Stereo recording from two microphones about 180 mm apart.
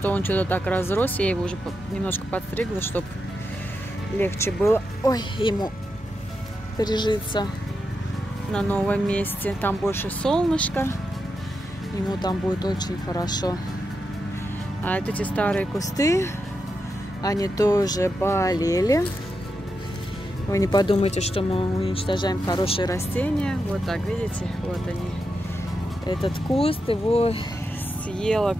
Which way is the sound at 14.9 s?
10° left (ahead or behind).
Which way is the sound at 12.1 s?
25° left (ahead or behind).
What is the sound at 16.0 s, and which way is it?
Speech, 20° left (ahead or behind).